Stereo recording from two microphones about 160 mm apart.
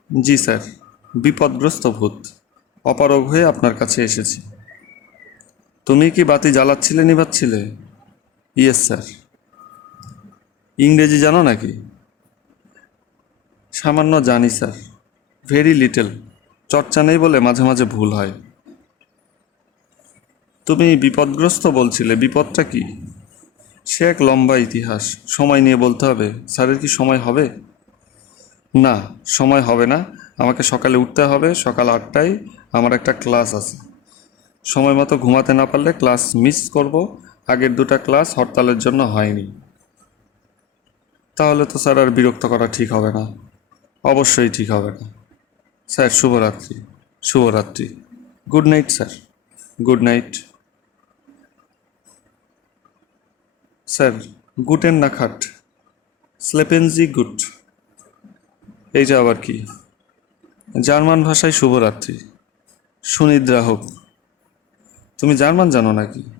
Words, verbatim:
জি sir, বিপদগ্রস্ত ভূত অপারগ হয়ে আপনার কাছে এসেছি। তুমি কি বাতি জ্বালাচ্ছিলে নিভাচ্ছিলে? Yes sir. ইংরেজি জানো নাকি? সামান্য জানি স্যার, ভেরি লিটল। চর্চা নেই বলে মাঝে মাঝে ভুল হয়। তুমি বিপদগ্রস্ত বলছিলে, বিপদটা কি? সে এক লম্বা ইতিহাস, সময় নিয়ে বলতে হবে। স্যারের কি সময় হবে? না, সময় হবে না। আমাকে সকালে উঠতে হবে, সকাল আটটায় আমার একটা ক্লাস আছে। সময় মতো ঘুমাতে না পারলে ক্লাস মিস করব। আগের দুটা ক্লাস হরতালের জন্য হয়নি। তাহলে তো স্যার আর বিরক্ত করা ঠিক হবে না। অবশ্যই ঠিক হবে না স্যার। শুভরাত্রি। শুভরাত্রি। Good night sir. Good night sir. Guten নাখাট, স্লেপেনজি গুট। এইটা আবার কি? জার্মান ভাষায় শুভরাত্রি। সুনিদ্রা হোক। তুমি জার্মান জানো নাকি?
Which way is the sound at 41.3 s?
70° left (ahead or behind).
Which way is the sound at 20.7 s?
65° left (ahead or behind).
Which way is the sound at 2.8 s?
60° left (ahead or behind).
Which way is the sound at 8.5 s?
80° left.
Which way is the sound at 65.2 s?
70° left (ahead or behind).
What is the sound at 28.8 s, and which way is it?
Speech, 70° left (ahead or behind).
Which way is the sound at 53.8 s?
65° left (ahead or behind).